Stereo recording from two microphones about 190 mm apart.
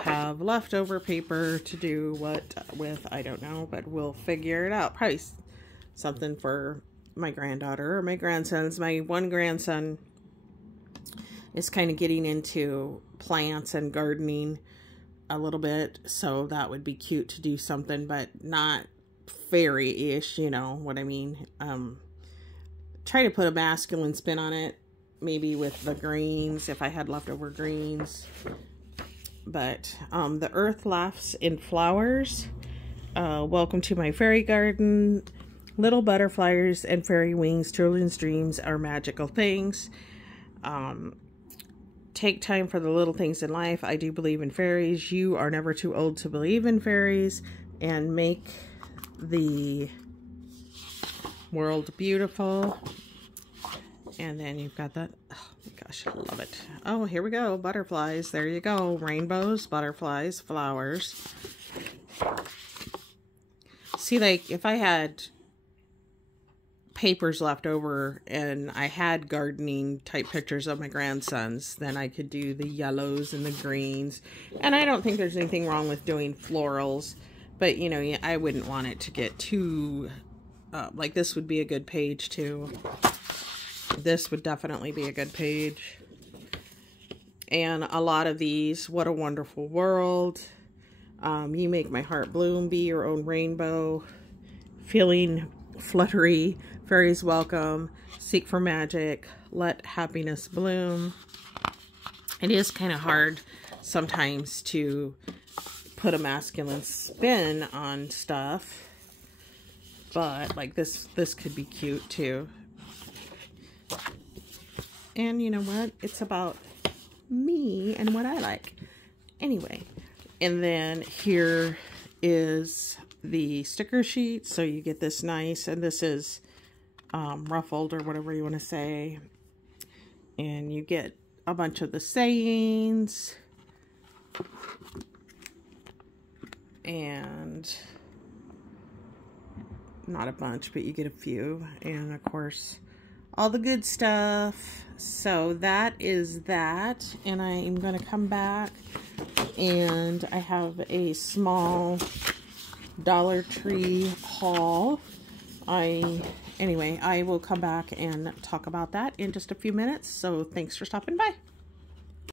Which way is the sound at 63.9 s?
Centre (ahead or behind).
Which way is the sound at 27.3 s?
15° right (ahead or behind).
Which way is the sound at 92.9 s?
20° right (ahead or behind).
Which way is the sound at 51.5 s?
5° right (ahead or behind).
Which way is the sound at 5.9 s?
20° right (ahead or behind).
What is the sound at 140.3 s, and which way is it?
Speech, 15° right (ahead or behind).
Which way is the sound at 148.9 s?
45° right (ahead or behind).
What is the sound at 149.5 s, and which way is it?
Speech, 15° right (ahead or behind).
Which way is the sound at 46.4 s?
Centre (ahead or behind).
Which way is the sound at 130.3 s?
Centre (ahead or behind).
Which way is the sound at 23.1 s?
15° right (ahead or behind).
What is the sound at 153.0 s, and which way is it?
Speech, 20° right (ahead or behind).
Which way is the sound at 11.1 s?
15° right (ahead or behind).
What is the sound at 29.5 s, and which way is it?
A woman's voice, 20° right (ahead or behind).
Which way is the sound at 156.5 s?
15° right (ahead or behind).